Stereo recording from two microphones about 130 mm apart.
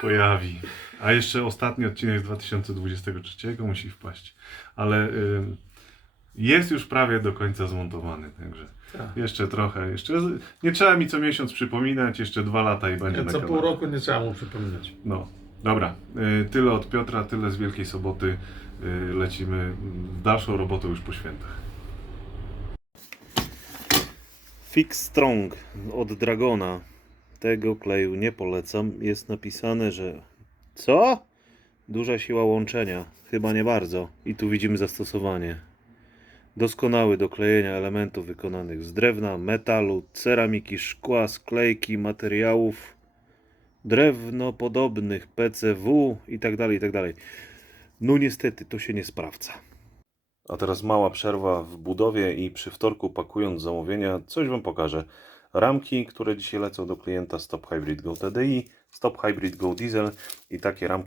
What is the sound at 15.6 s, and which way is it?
Speech, 5° right (ahead or behind).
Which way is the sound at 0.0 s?
5° right (ahead or behind).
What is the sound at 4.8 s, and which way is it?
Speech, 5° right (ahead or behind).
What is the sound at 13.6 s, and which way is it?
Speech, 35° left (ahead or behind).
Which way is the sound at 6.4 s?
5° right (ahead or behind).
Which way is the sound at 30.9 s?
10° left (ahead or behind).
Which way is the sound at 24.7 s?
25° left (ahead or behind).